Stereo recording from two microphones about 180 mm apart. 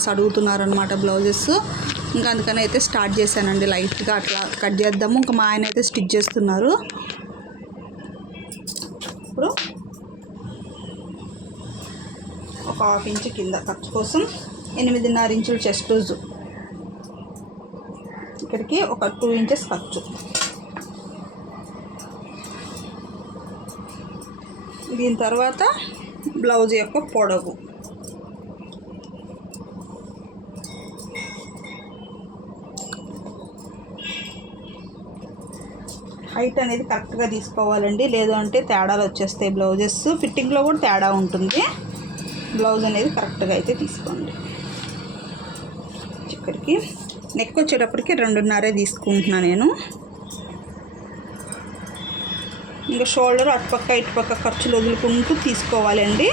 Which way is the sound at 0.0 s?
55° right (ahead or behind).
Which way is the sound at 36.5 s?
40° right (ahead or behind).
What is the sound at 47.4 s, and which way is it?
A woman's voice, 75° right (ahead or behind).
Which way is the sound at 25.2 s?
50° right (ahead or behind).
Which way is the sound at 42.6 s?
45° right (ahead or behind).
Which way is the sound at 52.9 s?
45° right (ahead or behind).